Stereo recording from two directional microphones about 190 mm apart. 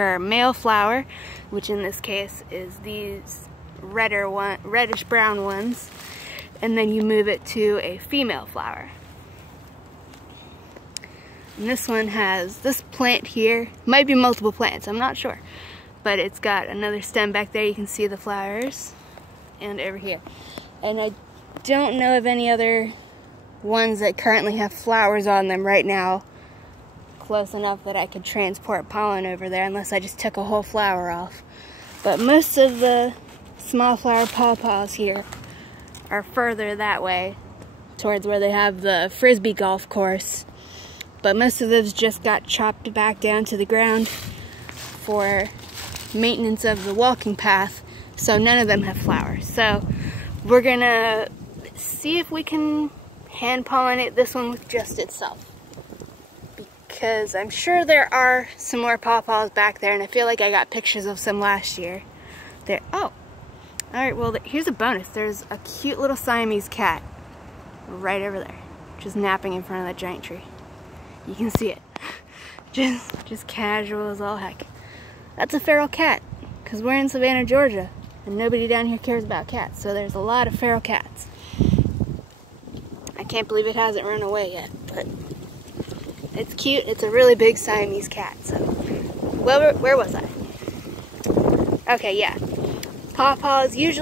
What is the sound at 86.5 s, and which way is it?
Speech, 30° right (ahead or behind).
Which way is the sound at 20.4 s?
30° right (ahead or behind).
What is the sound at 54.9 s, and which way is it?
Speech, 20° right (ahead or behind).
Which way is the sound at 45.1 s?
20° right (ahead or behind).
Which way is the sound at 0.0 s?
Centre (ahead or behind).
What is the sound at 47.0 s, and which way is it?
Speech, 20° right (ahead or behind).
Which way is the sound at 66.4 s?
Centre (ahead or behind).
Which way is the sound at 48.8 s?
10° right (ahead or behind).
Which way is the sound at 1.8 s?
10° right (ahead or behind).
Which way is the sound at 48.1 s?
30° right (ahead or behind).